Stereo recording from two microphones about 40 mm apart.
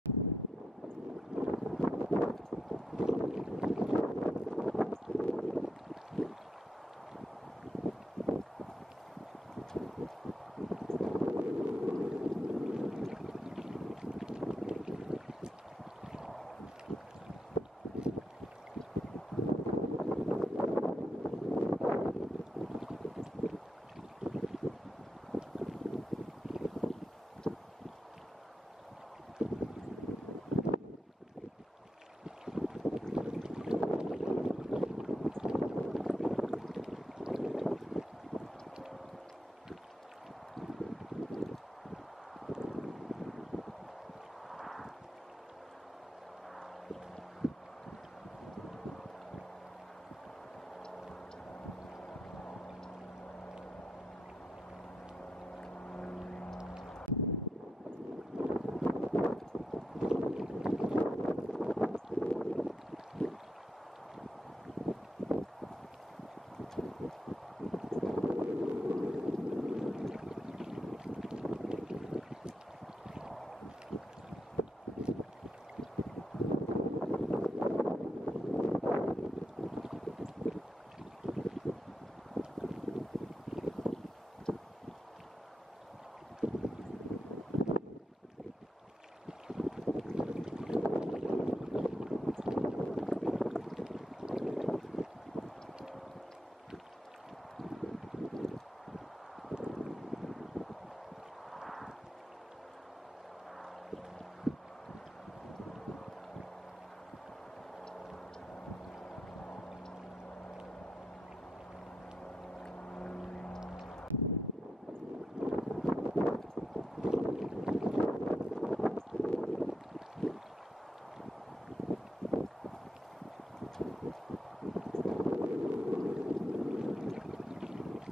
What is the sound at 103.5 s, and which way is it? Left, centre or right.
Vehicle, centre.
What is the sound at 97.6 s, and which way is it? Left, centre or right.
Wind, centre.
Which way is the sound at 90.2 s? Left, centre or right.
Centre.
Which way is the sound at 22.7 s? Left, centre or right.
Centre.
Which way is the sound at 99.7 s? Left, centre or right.
Centre.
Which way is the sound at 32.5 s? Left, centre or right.
Centre.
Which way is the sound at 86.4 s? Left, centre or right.
Right.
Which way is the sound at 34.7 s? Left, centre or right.
Centre.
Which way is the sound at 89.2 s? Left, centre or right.
Centre.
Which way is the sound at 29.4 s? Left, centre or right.
Right.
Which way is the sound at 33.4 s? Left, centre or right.
Centre.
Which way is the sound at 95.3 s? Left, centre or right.
Centre.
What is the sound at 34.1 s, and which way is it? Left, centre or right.
Boat, centre.